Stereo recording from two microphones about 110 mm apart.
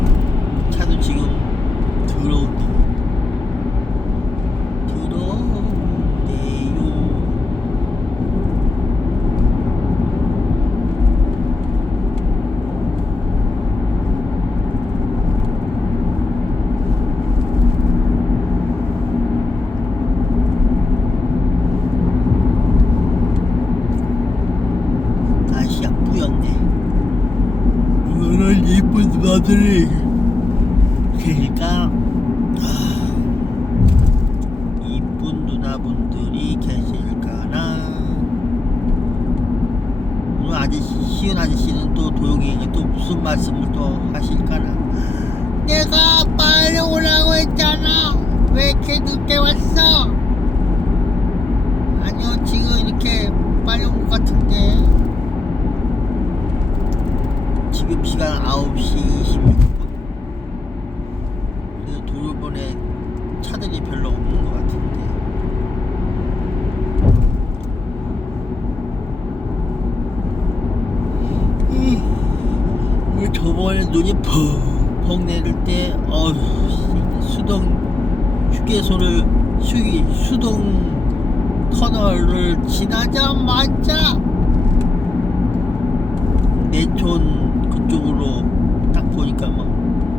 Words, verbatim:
차도 지금 더러운데 더러운데요. 날씨가 뿌였네. 오늘 예쁜 아들이 그러니까 이쁜 누나분들이 계실까나. 오늘 아저씨, 시은 아저씨는 또 도영이에게 또 무슨 말씀을 또 하실까나. 내가 빨리 오라고 했잖아. 왜 이렇게 늦게 왔어? 아니요, 지금 이렇게 빨리 온 것 같은데. 지금 시간 아홉 시 이십육 분. 그래서 도로변에 차들이 별로 없는 것 같은데. 음, 저번에 눈이 펑펑 내릴 때, 어휴, 수동 휴게소를, 휴, 수동 터널을 지나자마자 내촌 그쪽으로 딱 보니까 막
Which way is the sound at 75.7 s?
70° left (ahead or behind).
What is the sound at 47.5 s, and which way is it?
Vehicle, 70° left (ahead or behind).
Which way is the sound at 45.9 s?
85° left.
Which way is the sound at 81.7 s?
70° left (ahead or behind).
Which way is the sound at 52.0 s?
75° left (ahead or behind).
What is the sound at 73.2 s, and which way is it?
Speech, 65° left (ahead or behind).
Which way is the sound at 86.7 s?
75° left (ahead or behind).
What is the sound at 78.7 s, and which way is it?
Speech, 75° left (ahead or behind).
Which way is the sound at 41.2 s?
75° left (ahead or behind).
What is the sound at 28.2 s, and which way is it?
Vehicle, 70° left (ahead or behind).